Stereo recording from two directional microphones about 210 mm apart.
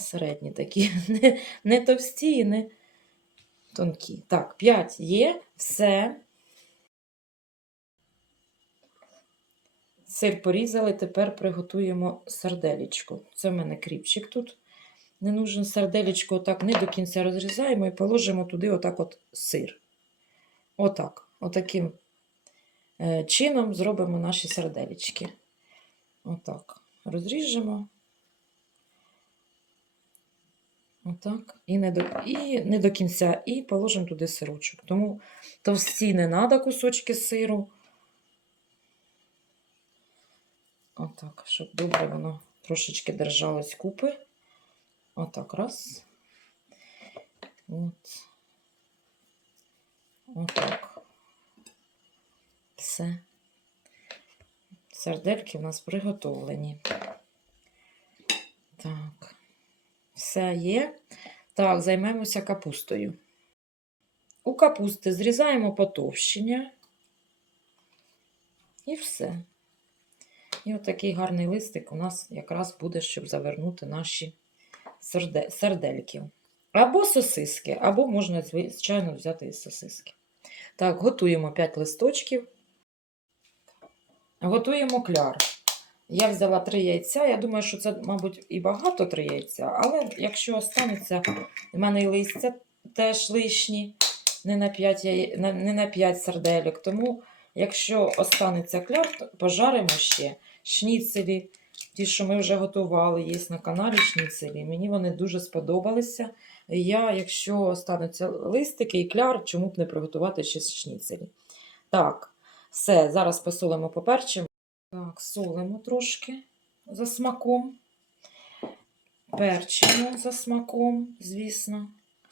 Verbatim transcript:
середні такі, не, не товсті, не тонкі. Так, п'ять є, все. Сир порізали, тепер приготуємо сарделечко. Це в мене кріпчик тут. Не нужен сарделечко, отак не до кінця розрізаємо і положимо туди отак от сир. Отак, отаким чином зробимо наші сарделечки. Отак, розріжемо. Отак, і не до, і не до кінця, і положимо туди сирочок. Тому товсті не треба кусочки сиру. Отак, щоб добре воно трошечки держалось купи. Отак, раз. От. Отак. Все. Сардельки у нас приготовлені. Так. Все є. Так, займемося капустою. У капусти зрізаємо потовщення. І все. І отакий гарний листик у нас якраз буде, щоб завернути наші сардельки. Або сосиски, або можна, звичайно, взяти із сосиски. Так, готуємо п'ять листочків. Готуємо кляр. Я взяла три яйця. Я думаю, що це, мабуть, і багато три яйця. Але якщо останеться, в мене і листя теж лишні, не на п'ять, яй... не на п'ять сардельок. Тому, якщо останеться кляр, то пожаримо ще. Шніцелі, ті, що ми вже готували, є на каналі шніцелі. Мені вони дуже сподобалися. Я, якщо остануться листики і кляр, чому б не приготувати ще шніцелі. Так, все, зараз посолимо, поперчимо. Так, солимо трошки за смаком. Перчимо за смаком, звісно.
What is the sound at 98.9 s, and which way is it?
Speech, 25° right (ahead or behind).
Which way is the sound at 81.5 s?
30° right (ahead or behind).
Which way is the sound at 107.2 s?
20° right (ahead or behind).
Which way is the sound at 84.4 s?
40° right (ahead or behind).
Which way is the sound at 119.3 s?
45° right (ahead or behind).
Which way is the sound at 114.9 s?
45° right (ahead or behind).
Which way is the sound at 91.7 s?
45° right (ahead or behind).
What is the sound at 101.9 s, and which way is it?
Speech, 45° right (ahead or behind).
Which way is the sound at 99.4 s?
45° right (ahead or behind).